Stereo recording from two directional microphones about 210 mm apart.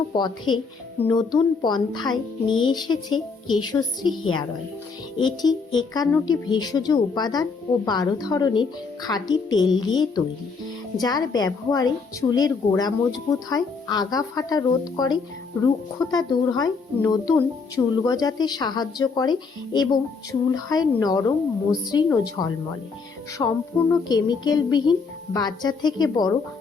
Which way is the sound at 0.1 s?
20° left (ahead or behind).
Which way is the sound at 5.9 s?
15° left (ahead or behind).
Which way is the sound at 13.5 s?
20° left (ahead or behind).